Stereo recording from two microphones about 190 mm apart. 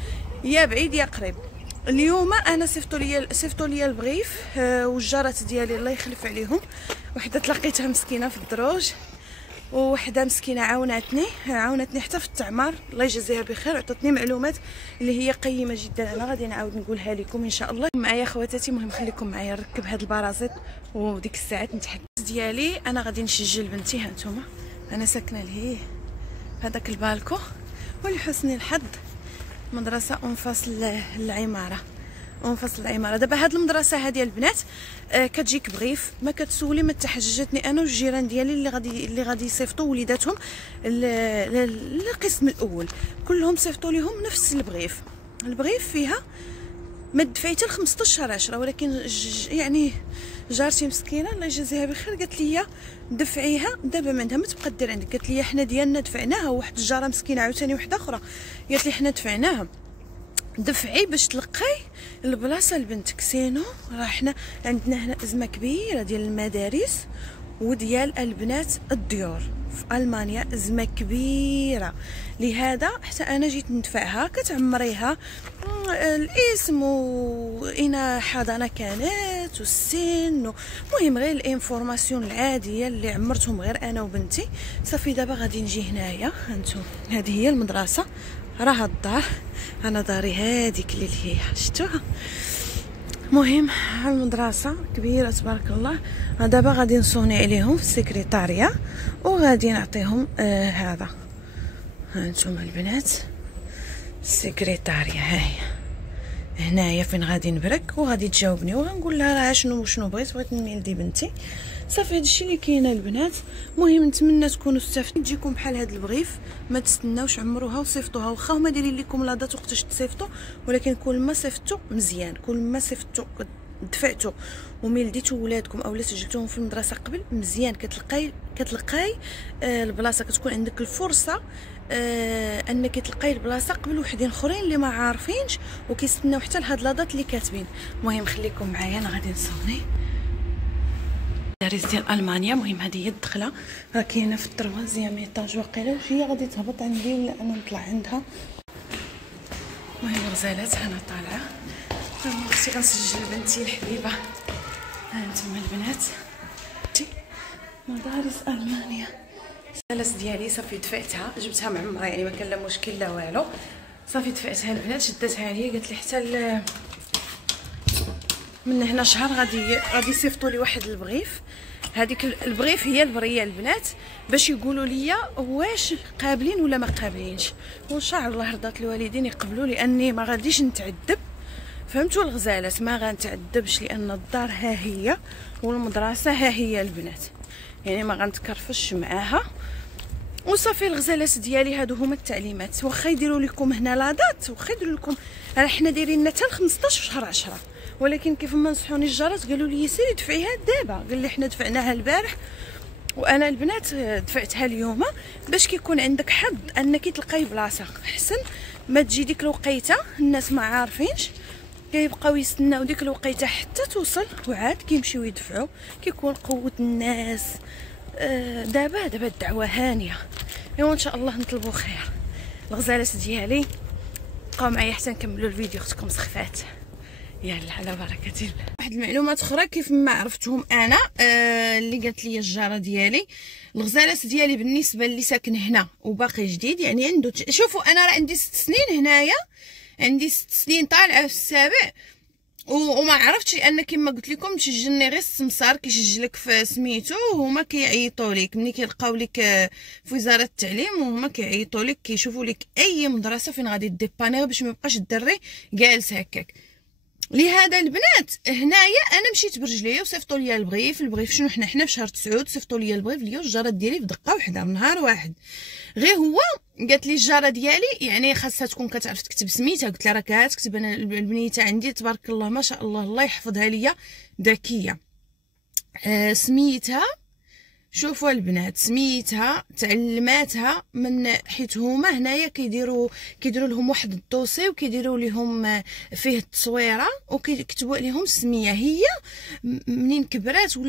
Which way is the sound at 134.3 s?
Centre (ahead or behind).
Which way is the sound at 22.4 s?
Centre (ahead or behind).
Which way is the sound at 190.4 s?
Centre (ahead or behind).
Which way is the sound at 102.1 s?
15° right (ahead or behind).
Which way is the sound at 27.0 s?
Centre (ahead or behind).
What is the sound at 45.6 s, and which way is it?
Speech, 5° left (ahead or behind).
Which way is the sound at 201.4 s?
Centre (ahead or behind).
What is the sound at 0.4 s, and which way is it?
Speech, 5° left (ahead or behind).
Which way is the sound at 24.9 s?
15° left (ahead or behind).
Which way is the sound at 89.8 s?
5° left (ahead or behind).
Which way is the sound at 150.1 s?
Centre (ahead or behind).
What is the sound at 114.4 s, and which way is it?
A woman's voice, centre (ahead or behind).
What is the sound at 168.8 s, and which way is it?
Speech, 5° right (ahead or behind).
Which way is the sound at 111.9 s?
30° right (ahead or behind).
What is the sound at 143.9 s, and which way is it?
A woman's voice, 15° right (ahead or behind).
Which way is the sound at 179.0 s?
5° left (ahead or behind).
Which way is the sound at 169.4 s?
10° left (ahead or behind).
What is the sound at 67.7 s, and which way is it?
Speech, 5° left (ahead or behind).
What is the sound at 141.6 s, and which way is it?
A woman's voice, 5° right (ahead or behind).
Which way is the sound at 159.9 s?
5° left (ahead or behind).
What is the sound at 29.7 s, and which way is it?
Speech, 10° left (ahead or behind).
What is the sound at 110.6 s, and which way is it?
Speech, 20° right (ahead or behind).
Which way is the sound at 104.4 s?
10° right (ahead or behind).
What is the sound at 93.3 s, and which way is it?
Speech, 5° right (ahead or behind).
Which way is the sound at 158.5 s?
35° right (ahead or behind).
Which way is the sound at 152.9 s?
5° left (ahead or behind).